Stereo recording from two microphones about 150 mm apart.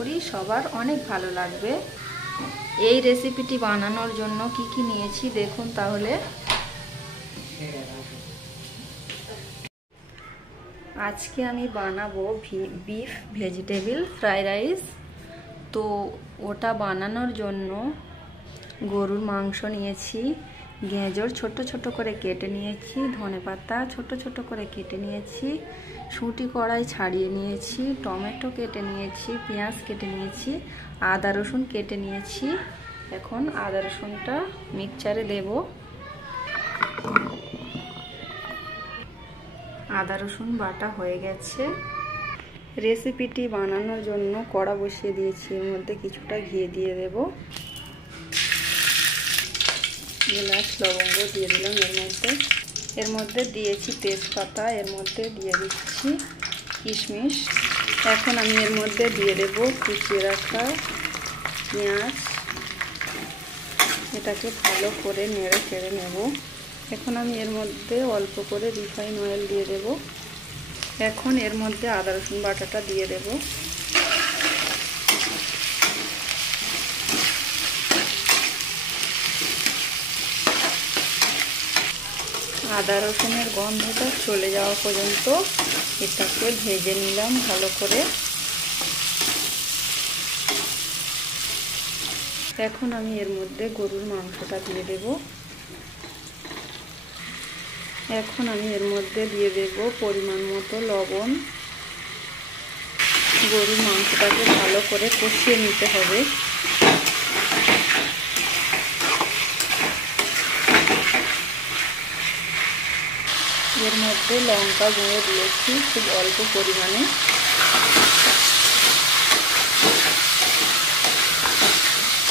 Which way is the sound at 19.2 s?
20° left (ahead or behind).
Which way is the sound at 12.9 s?
Centre (ahead or behind).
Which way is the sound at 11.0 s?
10° right (ahead or behind).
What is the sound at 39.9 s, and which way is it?
A woman's voice, 15° right (ahead or behind).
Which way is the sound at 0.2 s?
5° right (ahead or behind).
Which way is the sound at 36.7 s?
10° left (ahead or behind).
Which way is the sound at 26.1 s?
25° left (ahead or behind).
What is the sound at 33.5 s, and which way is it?
A woman's voice, 10° right (ahead or behind).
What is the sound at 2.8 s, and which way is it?
Speech, 5° right (ahead or behind).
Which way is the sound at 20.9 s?
15° left (ahead or behind).